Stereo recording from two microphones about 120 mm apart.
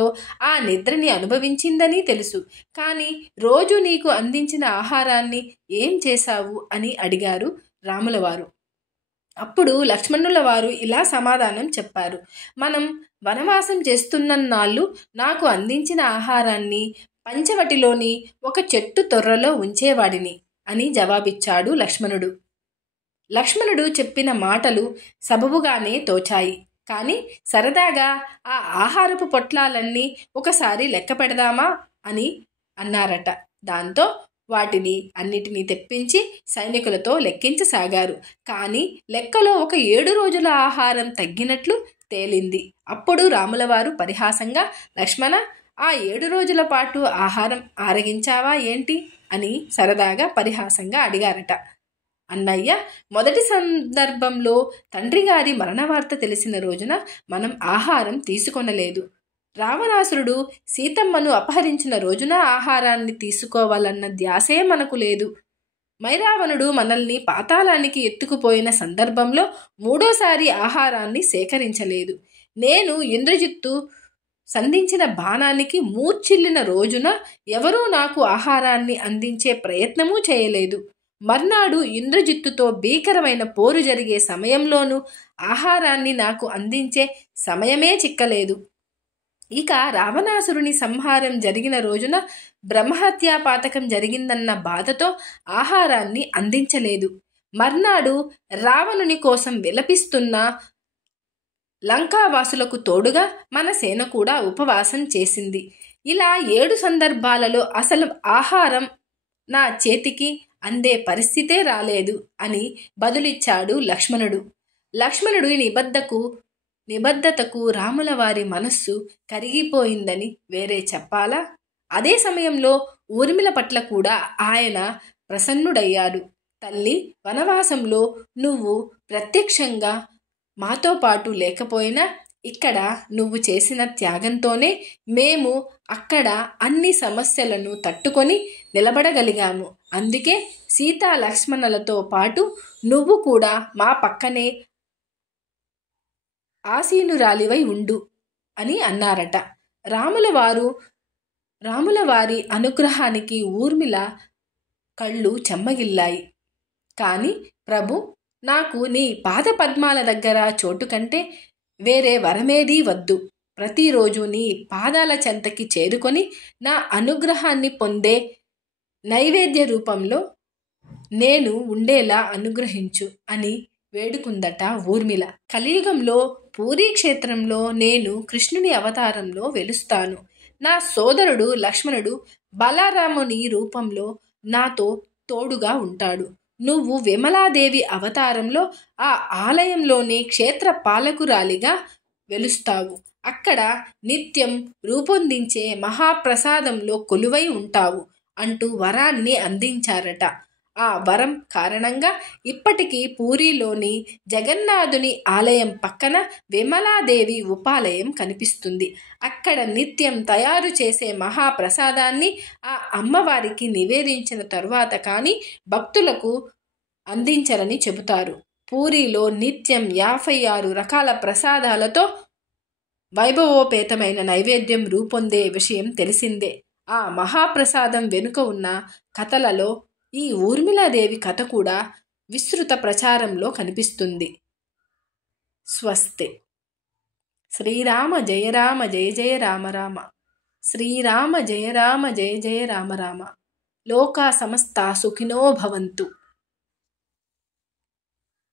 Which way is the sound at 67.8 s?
20° left (ahead or behind).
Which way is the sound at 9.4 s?
20° left (ahead or behind).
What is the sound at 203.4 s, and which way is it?
A woman's voice, 30° left (ahead or behind).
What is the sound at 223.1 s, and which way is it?
A woman's voice, 25° left (ahead or behind).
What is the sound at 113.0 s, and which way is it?
A woman's voice, 15° left (ahead or behind).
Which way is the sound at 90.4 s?
15° left (ahead or behind).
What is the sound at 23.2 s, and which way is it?
A woman's voice, 20° left (ahead or behind).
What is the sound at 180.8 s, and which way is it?
A woman's voice, 20° left (ahead or behind).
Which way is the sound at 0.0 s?
25° left (ahead or behind).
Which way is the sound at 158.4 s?
25° left (ahead or behind).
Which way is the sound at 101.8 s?
25° left (ahead or behind).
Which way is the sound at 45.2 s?
25° left (ahead or behind).